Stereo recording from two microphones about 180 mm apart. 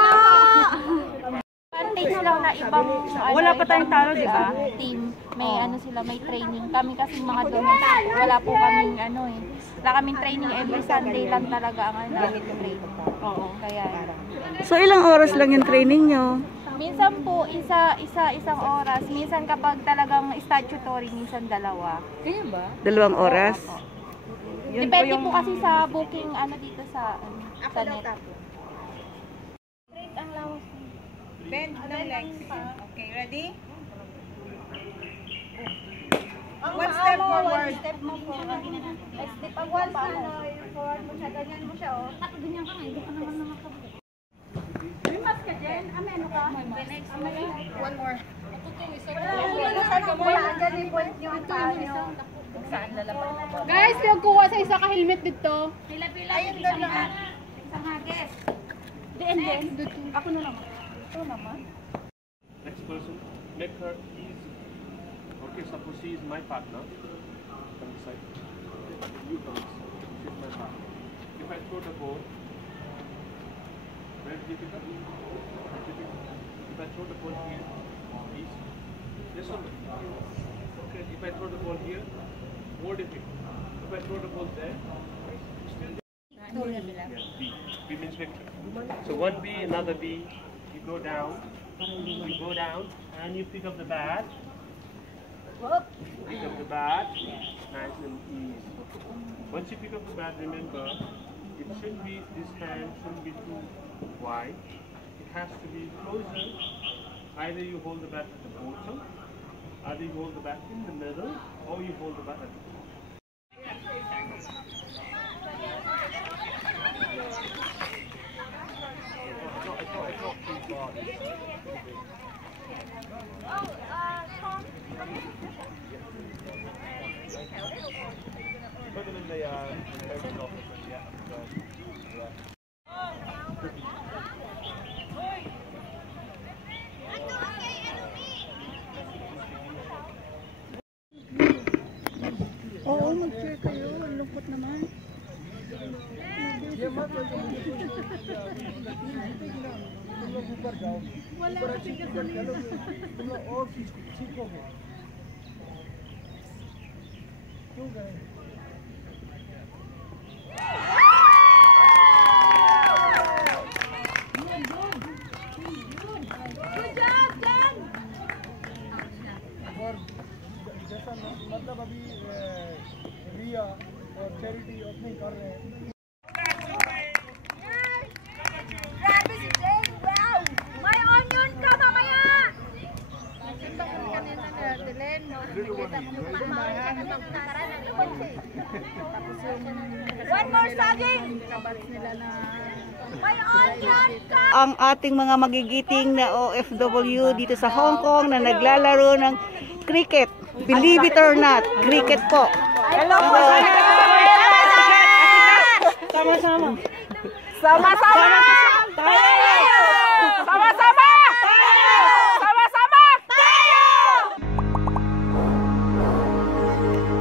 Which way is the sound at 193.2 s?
90° right.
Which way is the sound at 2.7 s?
15° right (ahead or behind).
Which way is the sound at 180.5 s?
85° right.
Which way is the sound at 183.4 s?
60° right (ahead or behind).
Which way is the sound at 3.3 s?
10° left (ahead or behind).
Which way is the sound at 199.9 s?
5° left (ahead or behind).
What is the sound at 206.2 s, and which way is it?
Speech, 40° right (ahead or behind).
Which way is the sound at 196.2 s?
20° left (ahead or behind).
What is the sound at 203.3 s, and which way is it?
Speech, 5° left (ahead or behind).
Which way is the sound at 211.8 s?
15° right (ahead or behind).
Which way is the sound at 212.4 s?
Centre (ahead or behind).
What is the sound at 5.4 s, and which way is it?
A woman's voice, 25° right (ahead or behind).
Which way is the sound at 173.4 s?
20° left (ahead or behind).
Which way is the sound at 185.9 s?
70° right (ahead or behind).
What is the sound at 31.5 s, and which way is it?
A woman's voice, 10° right (ahead or behind).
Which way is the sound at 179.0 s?
65° right (ahead or behind).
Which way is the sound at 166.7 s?
75° right (ahead or behind).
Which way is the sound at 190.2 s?
70° right (ahead or behind).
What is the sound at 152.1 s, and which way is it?
Speech, 65° right (ahead or behind).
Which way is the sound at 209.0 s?
30° right (ahead or behind).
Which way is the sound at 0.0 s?
25° right (ahead or behind).